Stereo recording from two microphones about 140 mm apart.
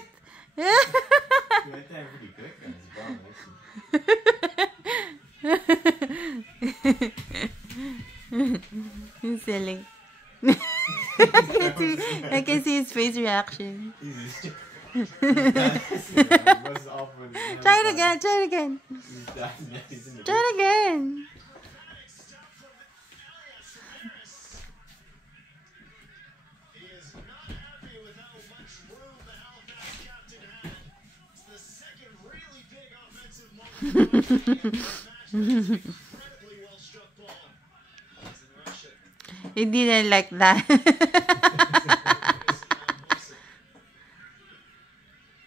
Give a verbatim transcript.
Je hebt even die kruk en dat is bang. He's silly. I can see his face reaction. Try it again, try it again. Try it again. He didn't like that.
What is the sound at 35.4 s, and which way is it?
Speech, 15° left (ahead or behind).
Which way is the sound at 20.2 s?
10° left (ahead or behind).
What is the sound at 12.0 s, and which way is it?
A woman's voice, 10° left (ahead or behind).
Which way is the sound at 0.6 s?
5° right (ahead or behind).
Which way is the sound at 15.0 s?
15° left (ahead or behind).